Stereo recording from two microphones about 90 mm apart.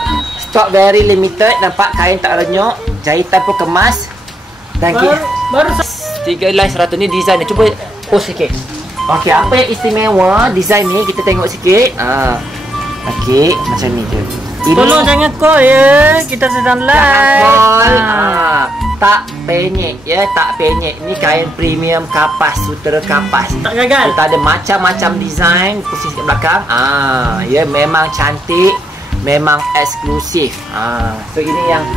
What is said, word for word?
Stok very limited. Nampak kain tak renyuk, jahitan pun kemas. Dan baru, baru tiga helai seratus ni design ni. Cuba post sikit. Okey, apa yang istimewa design ni kita tengok sikit. Ah. Okey, macam ni je. Ini tolong jangan call ya. Kita sedang live. Call. Ah. Tak penyek ya, tak penyek. Ni kain premium kapas, sutera kapas. Tak gagal. Kita ada macam-macam design pusing kat belakang. Ah, ya memang cantik, memang eksklusif. Ah, so ini yang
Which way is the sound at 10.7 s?
30° right (ahead or behind).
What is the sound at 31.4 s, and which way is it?
Speech, 5° right (ahead or behind).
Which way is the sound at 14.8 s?
10° right (ahead or behind).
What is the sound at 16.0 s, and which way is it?
Music, 20° right (ahead or behind).